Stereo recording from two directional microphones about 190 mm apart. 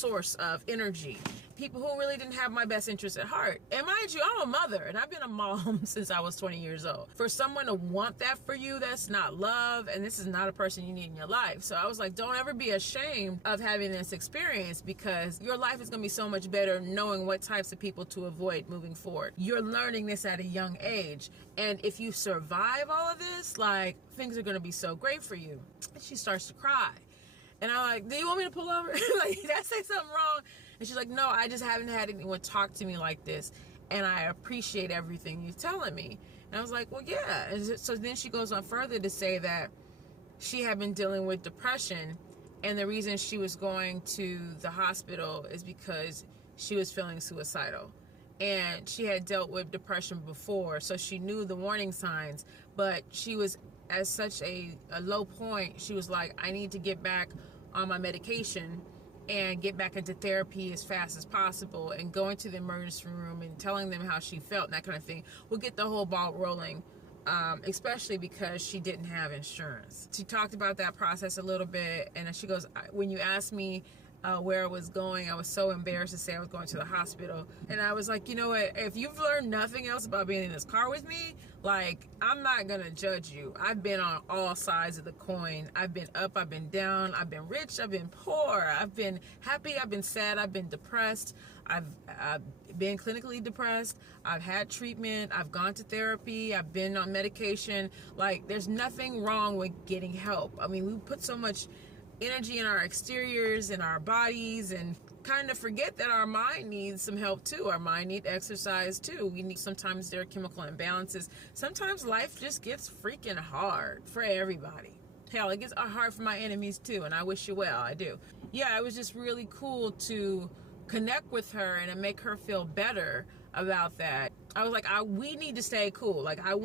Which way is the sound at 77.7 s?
15° right (ahead or behind).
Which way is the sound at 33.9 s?
20° right (ahead or behind).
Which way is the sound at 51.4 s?
15° right (ahead or behind).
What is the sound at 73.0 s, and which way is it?
Speech, 15° right (ahead or behind).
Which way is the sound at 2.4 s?
15° right (ahead or behind).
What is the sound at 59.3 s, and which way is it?
Speech, 15° right (ahead or behind).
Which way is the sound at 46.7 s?
15° right (ahead or behind).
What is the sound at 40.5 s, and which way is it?
Speech, 15° right (ahead or behind).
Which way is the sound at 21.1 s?
15° right (ahead or behind).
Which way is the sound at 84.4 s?
15° right (ahead or behind).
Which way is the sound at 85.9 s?
15° right (ahead or behind).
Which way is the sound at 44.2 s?
20° right (ahead or behind).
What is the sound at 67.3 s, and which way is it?
Speech, 15° right (ahead or behind).